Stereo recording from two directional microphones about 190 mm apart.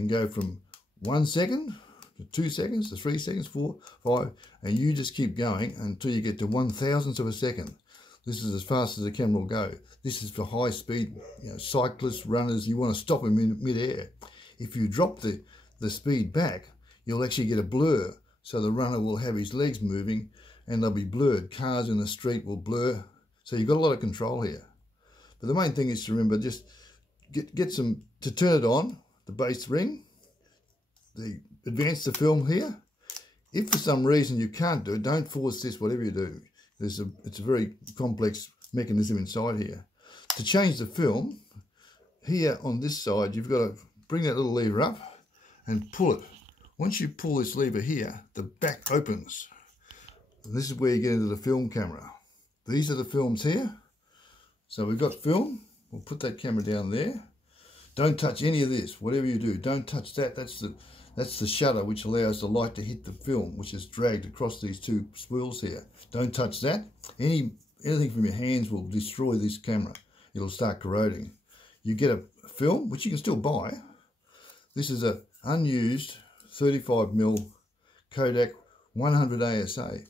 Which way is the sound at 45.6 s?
45° left (ahead or behind).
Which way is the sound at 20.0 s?
25° left (ahead or behind).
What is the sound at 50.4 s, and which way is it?
Speech, 20° left (ahead or behind).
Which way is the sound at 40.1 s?
25° left (ahead or behind).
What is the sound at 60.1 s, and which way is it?
Speech, 25° left (ahead or behind).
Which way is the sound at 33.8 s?
20° left (ahead or behind).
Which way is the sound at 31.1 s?
20° left (ahead or behind).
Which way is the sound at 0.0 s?
25° left (ahead or behind).